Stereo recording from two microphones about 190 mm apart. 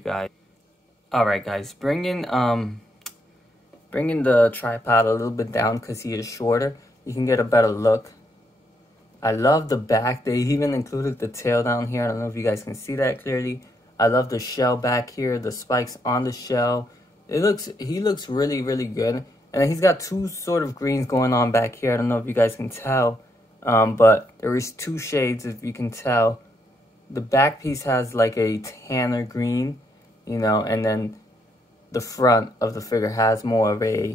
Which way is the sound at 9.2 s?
15° left (ahead or behind).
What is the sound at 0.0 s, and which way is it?
A man's voice, centre (ahead or behind).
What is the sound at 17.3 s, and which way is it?
Speech, 15° left (ahead or behind).